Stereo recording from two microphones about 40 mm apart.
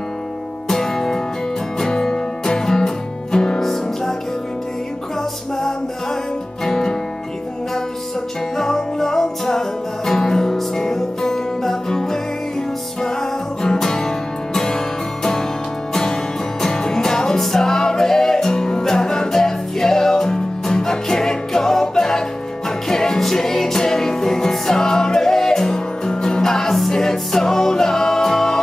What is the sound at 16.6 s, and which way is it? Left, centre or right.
Music, centre.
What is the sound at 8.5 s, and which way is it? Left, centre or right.
Music, centre.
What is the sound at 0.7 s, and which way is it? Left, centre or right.
Music, centre.